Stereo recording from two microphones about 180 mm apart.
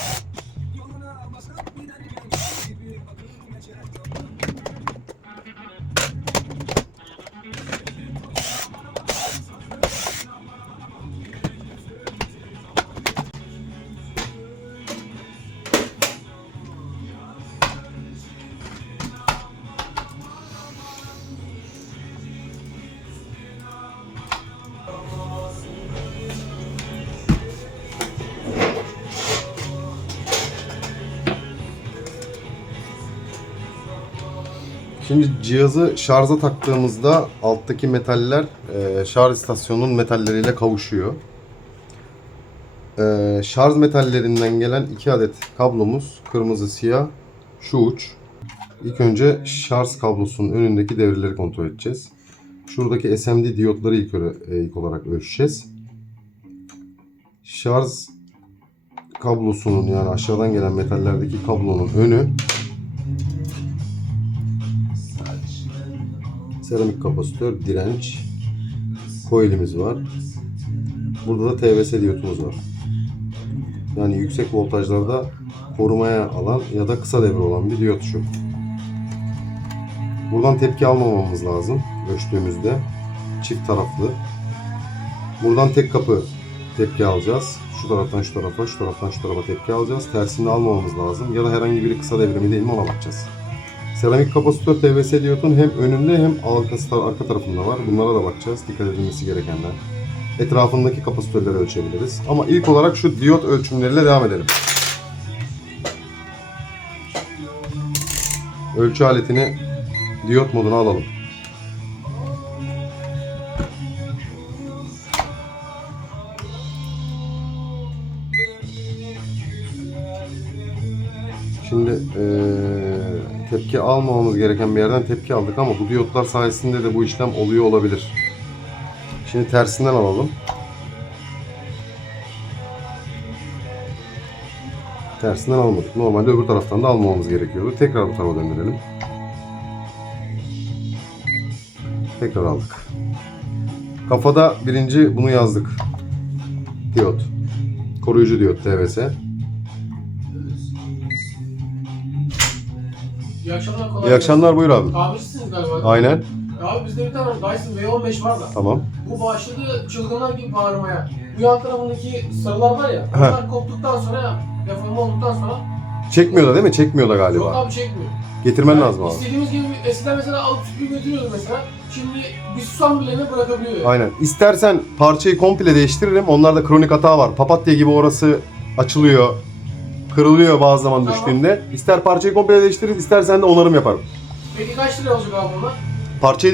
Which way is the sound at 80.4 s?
20° left (ahead or behind).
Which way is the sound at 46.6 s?
Centre (ahead or behind).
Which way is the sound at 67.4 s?
20° left (ahead or behind).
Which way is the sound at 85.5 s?
20° left (ahead or behind).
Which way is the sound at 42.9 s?
5° left (ahead or behind).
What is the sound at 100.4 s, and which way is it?
Speech, 20° left (ahead or behind).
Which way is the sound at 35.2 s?
Centre (ahead or behind).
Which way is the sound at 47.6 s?
20° left (ahead or behind).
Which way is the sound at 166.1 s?
10° right (ahead or behind).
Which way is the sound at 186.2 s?
5° right (ahead or behind).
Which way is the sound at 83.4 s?
20° left (ahead or behind).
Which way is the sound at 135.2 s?
15° left (ahead or behind).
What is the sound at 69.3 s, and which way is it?
Speech, 20° left (ahead or behind).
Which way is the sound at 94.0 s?
20° left (ahead or behind).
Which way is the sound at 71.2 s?
25° left (ahead or behind).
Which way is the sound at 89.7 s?
20° left (ahead or behind).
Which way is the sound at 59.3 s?
15° left (ahead or behind).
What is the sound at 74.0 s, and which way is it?
Speech, 20° left (ahead or behind).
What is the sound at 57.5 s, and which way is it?
Speech, 15° left (ahead or behind).